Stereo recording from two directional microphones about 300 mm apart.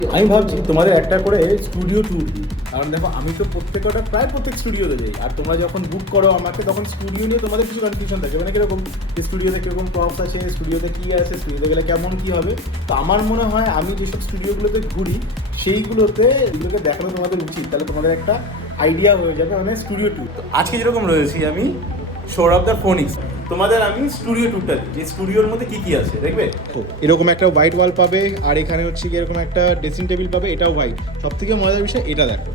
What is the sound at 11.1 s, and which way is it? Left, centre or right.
Speech, centre.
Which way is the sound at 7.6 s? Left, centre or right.
Centre.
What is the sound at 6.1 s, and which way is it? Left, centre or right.
Speech, left.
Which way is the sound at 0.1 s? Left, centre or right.
Centre.